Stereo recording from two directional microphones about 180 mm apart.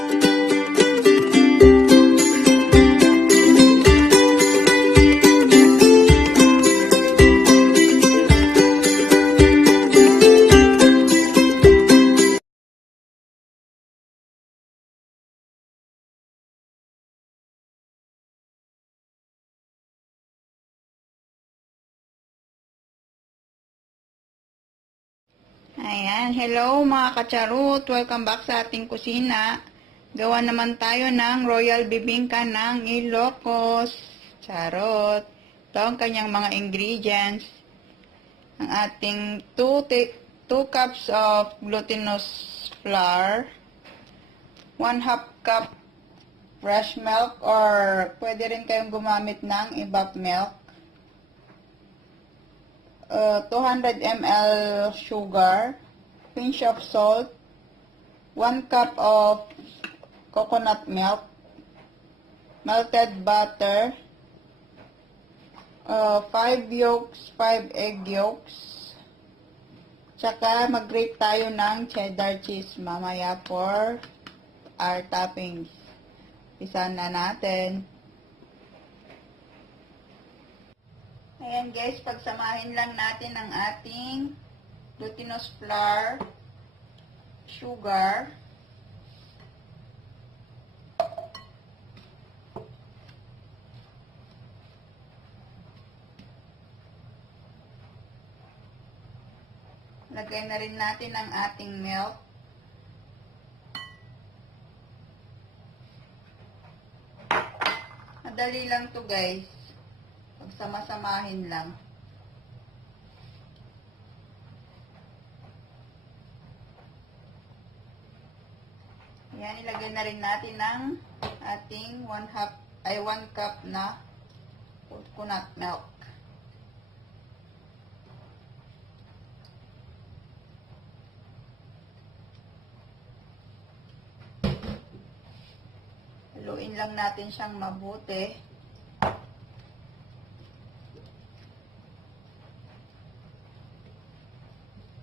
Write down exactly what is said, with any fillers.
Ayan, hello mga kacharot, welcome back sa ating kusina. Gawa naman tayo ng royal bibingka ng Ilocos. Charot. Ito ang kanyang mga ingredients. Ang ating two cups of glutinous flour, one half cup fresh milk or pwede rin kayong gumamit ng evap milk. Uh, two hundred milliliters sugar, pinch of salt, one cup of coconut milk, melted butter, uh, five yolks, five egg yolks, tsaka mag-grate tayo ng cheddar cheese mamaya for our toppings. Isahan na natin. Ayan guys, pagsamahin lang natin ang ating glutinous flour, sugar, lagay na rin natin ang ating milk, madali lang to guys. Pagsama-samahin lang. Ayan, ilagay na rin natin ang ating one half, ay one cup na coconut milk. Haluin lang natin siyang mabuti.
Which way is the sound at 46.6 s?
20° right (ahead or behind).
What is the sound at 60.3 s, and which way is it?
Speech, 20° right (ahead or behind).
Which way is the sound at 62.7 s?
15° right (ahead or behind).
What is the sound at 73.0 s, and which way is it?
A woman's voice, 15° right (ahead or behind).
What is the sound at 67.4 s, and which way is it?
A woman's voice, 10° right (ahead or behind).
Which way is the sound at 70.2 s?
15° right (ahead or behind).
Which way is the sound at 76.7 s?
15° right (ahead or behind).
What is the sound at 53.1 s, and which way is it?
Speech, 10° right (ahead or behind).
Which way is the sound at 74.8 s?
15° right (ahead or behind).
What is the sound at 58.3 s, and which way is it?
Speech, 15° right (ahead or behind).